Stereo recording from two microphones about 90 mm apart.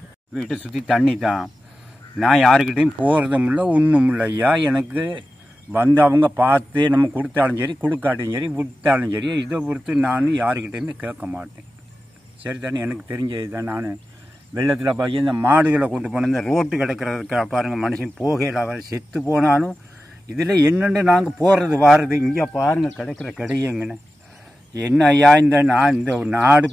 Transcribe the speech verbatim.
வீட்டை சுற்றி தண்ணி தான். நான் யாருக்கிட்டையும் போகிறதும் இல்லை ஒன்றும் இல்லை ஐயா. எனக்கு வந்து அவங்க பார்த்து நம்ம கொடுத்தாலும் சரி கொடுக்காட்டும் சரி விட்டாலும் சரி இதை பொறுத்து நான் யாருக்கிட்டையுமே கேட்க மாட்டேன். சரி தானே, எனக்கு தெரிஞ்சது தான். நான் வெள்ளத்தில் பார்த்து இந்த மாடுகளை கொண்டு போன இந்த ரோட்டு கிடக்கிறதுக்கு பாருங்கள், மனுஷன் போகையில் அவர் செத்து போனாலும் இதில் என்னென்னு நாங்கள் போகிறது வாரது. இங்கே பாருங்கள் கிடக்கிற கிடையங்கன்னு. என்ன ஐயா இந்த நான் இந்த நாடு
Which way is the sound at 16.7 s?
5° right (ahead or behind).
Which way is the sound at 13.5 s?
30° right (ahead or behind).